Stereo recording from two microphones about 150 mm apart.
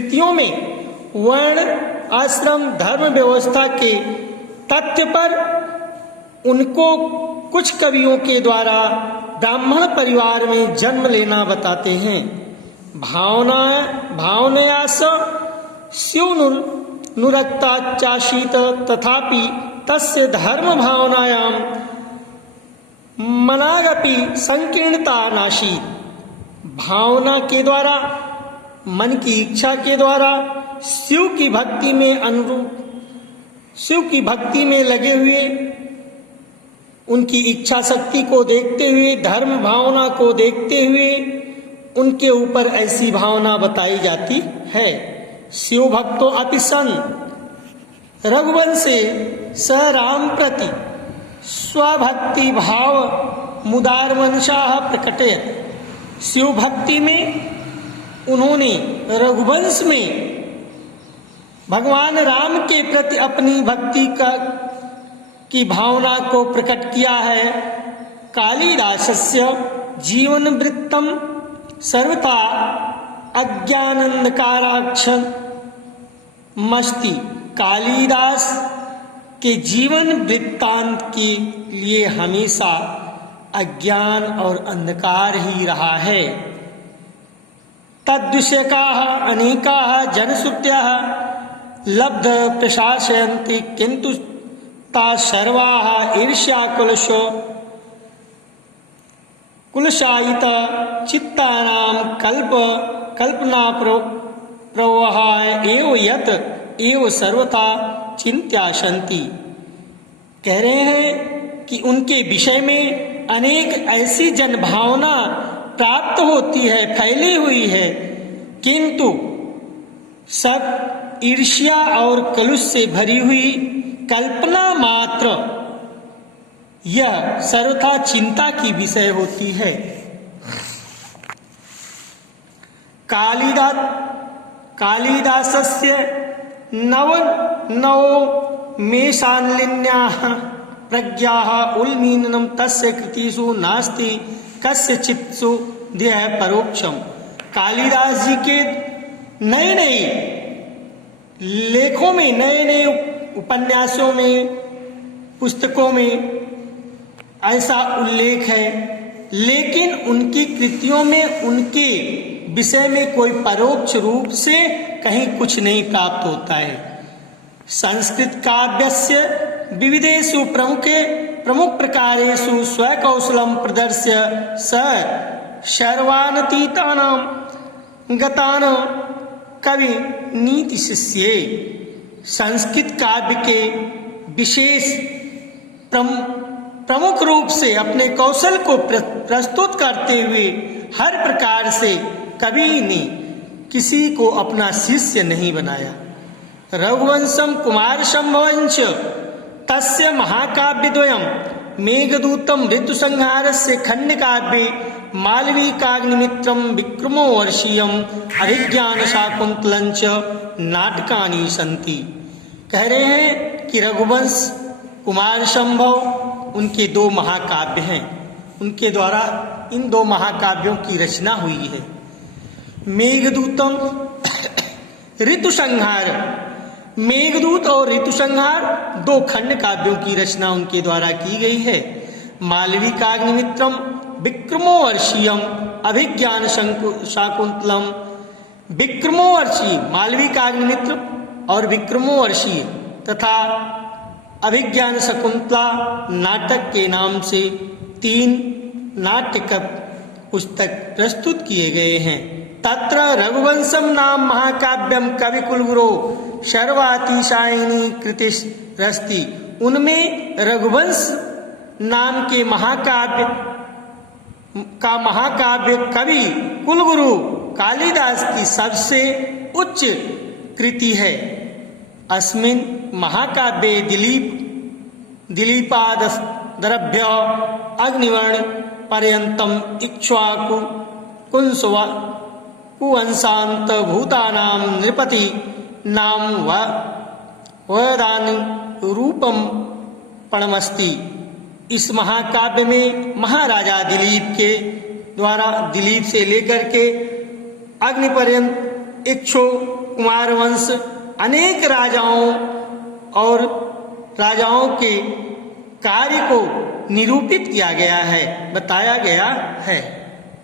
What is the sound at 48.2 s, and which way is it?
A man's voice, 35° right (ahead or behind).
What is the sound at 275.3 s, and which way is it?
A man's voice, 30° right (ahead or behind).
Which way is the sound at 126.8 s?
35° right (ahead or behind).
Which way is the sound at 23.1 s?
30° right (ahead or behind).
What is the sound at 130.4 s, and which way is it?
Snort, 20° right (ahead or behind).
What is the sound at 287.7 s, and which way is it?
Mantra, 30° right (ahead or behind).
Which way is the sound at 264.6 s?
30° right (ahead or behind).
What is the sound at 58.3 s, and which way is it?
A man's voice, 35° right (ahead or behind).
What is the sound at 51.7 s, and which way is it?
A man's voice, 30° right (ahead or behind).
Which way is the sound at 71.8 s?
35° right (ahead or behind).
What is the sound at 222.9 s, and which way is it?
A man's voice, 35° right (ahead or behind).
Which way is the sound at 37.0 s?
30° right (ahead or behind).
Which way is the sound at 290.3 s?
30° right (ahead or behind).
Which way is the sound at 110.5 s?
35° right (ahead or behind).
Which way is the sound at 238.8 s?
30° right (ahead or behind).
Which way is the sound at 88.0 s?
35° right (ahead or behind).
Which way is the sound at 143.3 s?
30° right (ahead or behind).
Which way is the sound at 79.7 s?
35° right (ahead or behind).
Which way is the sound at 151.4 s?
30° right (ahead or behind).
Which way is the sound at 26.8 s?
30° right (ahead or behind).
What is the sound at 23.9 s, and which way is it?
A man's voice, 25° right (ahead or behind).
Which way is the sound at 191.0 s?
30° right (ahead or behind).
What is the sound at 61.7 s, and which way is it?
A man's voice, 35° right (ahead or behind).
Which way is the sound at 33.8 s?
30° right (ahead or behind).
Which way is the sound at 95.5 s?
35° right (ahead or behind).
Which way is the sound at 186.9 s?
35° right (ahead or behind).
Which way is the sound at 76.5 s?
35° right (ahead or behind).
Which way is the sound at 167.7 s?
35° right (ahead or behind).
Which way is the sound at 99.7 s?
35° right (ahead or behind).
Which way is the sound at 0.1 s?
30° right (ahead or behind).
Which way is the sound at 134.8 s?
30° right (ahead or behind).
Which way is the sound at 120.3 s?
40° right (ahead or behind).